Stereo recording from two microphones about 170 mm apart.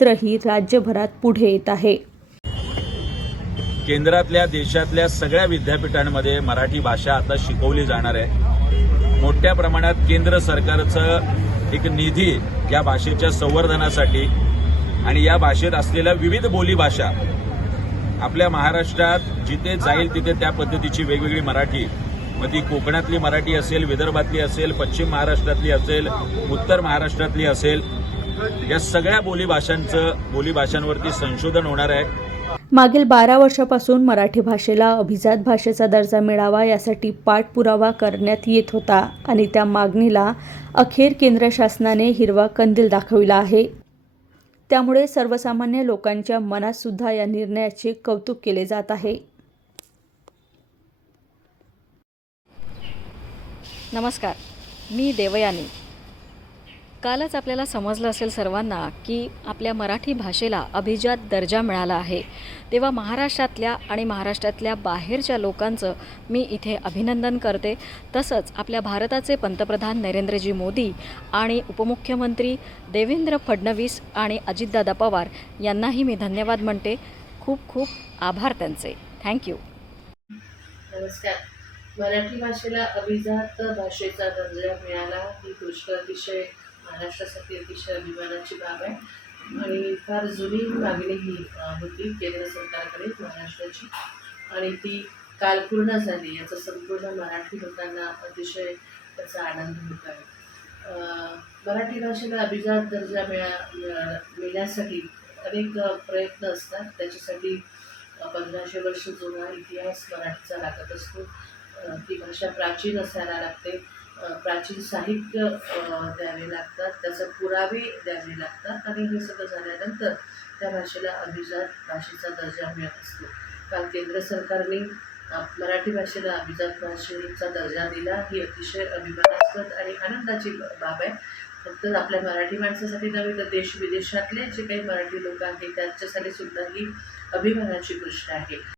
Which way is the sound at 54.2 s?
5° left (ahead or behind).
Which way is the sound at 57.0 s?
5° left (ahead or behind).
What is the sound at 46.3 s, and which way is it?
Speech, 15° right (ahead or behind).